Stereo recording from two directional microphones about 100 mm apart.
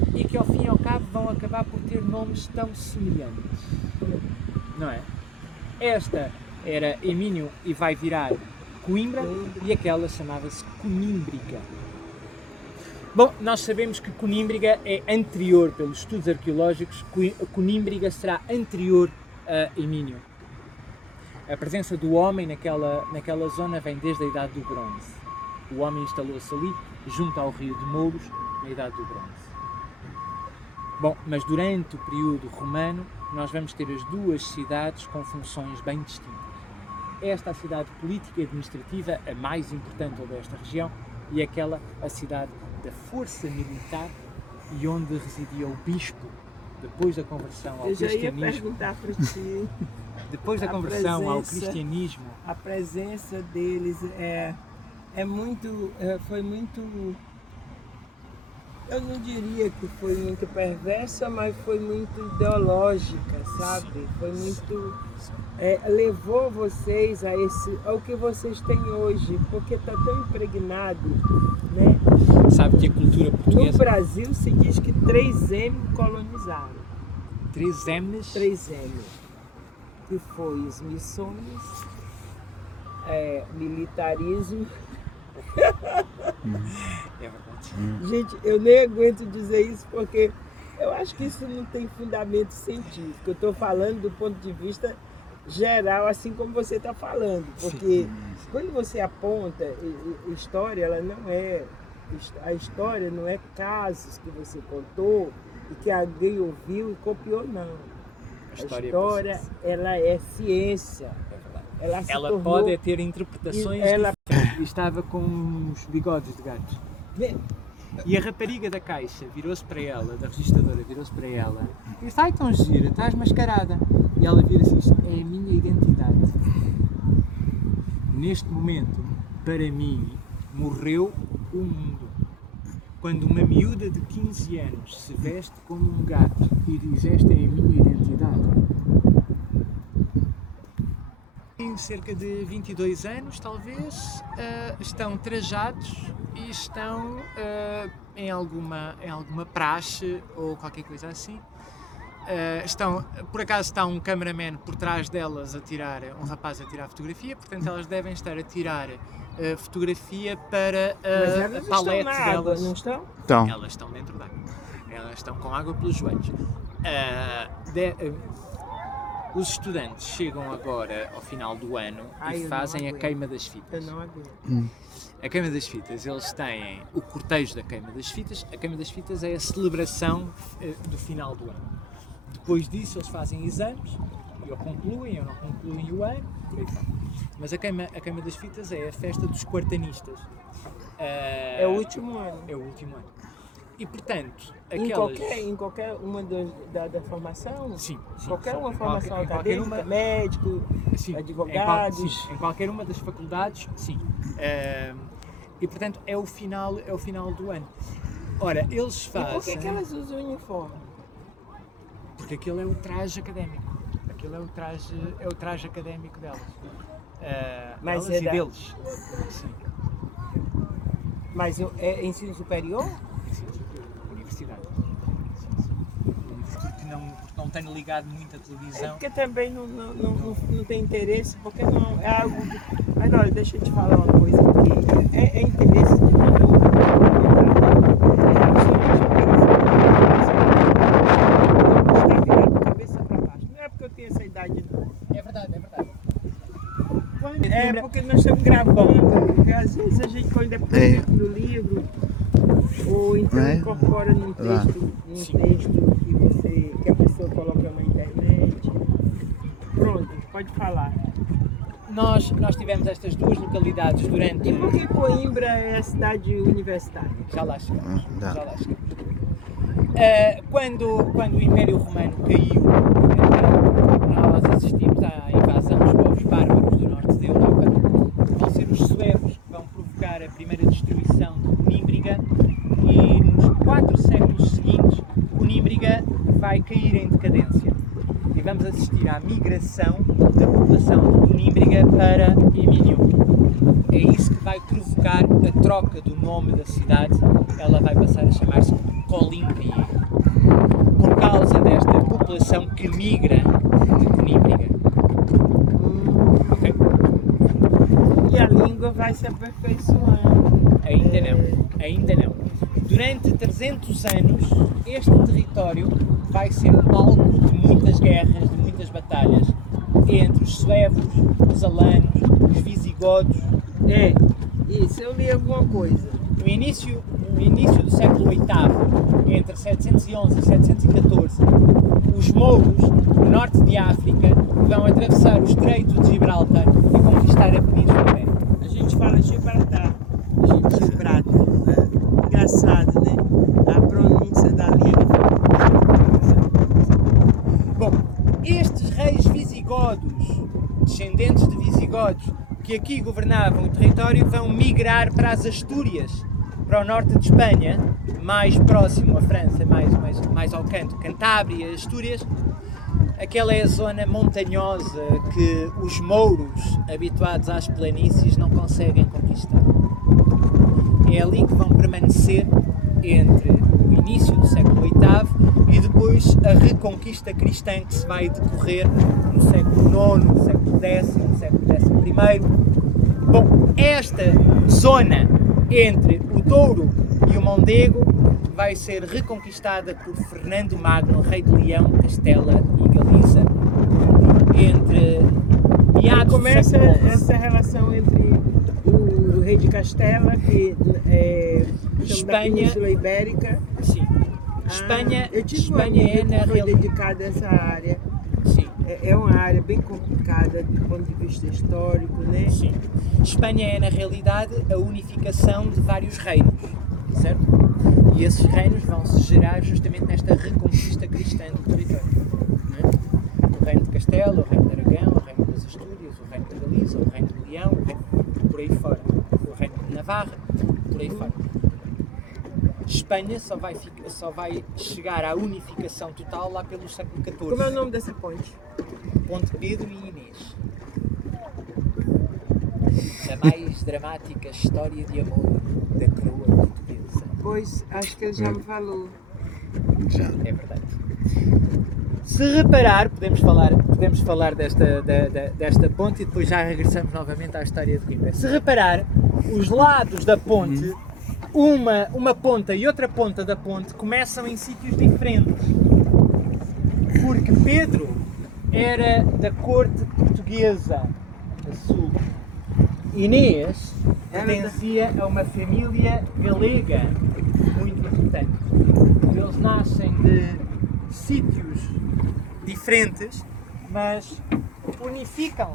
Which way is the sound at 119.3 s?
Centre (ahead or behind).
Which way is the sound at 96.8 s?
Centre (ahead or behind).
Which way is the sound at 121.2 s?
35° left (ahead or behind).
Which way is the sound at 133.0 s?
20° left (ahead or behind).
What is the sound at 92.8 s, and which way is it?
Speech, 5° right (ahead or behind).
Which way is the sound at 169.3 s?
5° left (ahead or behind).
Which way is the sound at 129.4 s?
20° left (ahead or behind).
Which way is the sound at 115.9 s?
30° left (ahead or behind).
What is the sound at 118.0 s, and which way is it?
Speech, 5° right (ahead or behind).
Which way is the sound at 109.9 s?
15° right (ahead or behind).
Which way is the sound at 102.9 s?
40° right (ahead or behind).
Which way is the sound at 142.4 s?
10° left (ahead or behind).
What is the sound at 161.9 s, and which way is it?
Speech, 5° left (ahead or behind).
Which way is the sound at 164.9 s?
5° left (ahead or behind).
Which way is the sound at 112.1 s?
5° left (ahead or behind).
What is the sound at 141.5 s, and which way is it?
Speech, 30° left (ahead or behind).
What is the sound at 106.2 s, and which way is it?
Speech, 40° right (ahead or behind).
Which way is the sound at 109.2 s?
40° right (ahead or behind).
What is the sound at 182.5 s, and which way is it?
Speech, 15° left (ahead or behind).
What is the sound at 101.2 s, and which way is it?
Speech, 45° left (ahead or behind).